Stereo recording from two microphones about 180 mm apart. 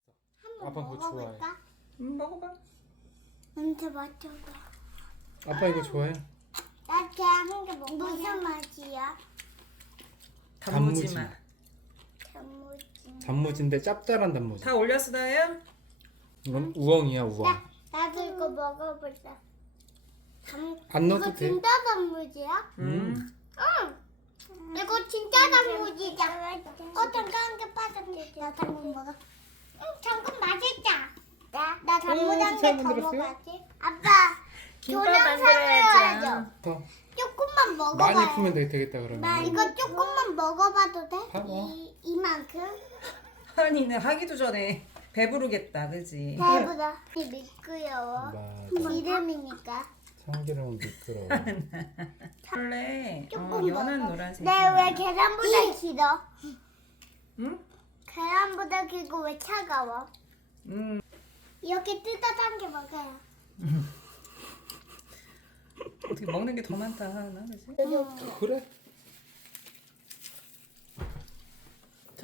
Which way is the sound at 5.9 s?
45° right (ahead or behind).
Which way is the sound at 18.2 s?
25° left (ahead or behind).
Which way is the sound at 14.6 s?
75° left (ahead or behind).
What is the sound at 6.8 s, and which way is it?
Child singing, 30° left (ahead or behind).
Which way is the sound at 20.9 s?
45° right (ahead or behind).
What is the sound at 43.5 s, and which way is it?
Speech, 85° left.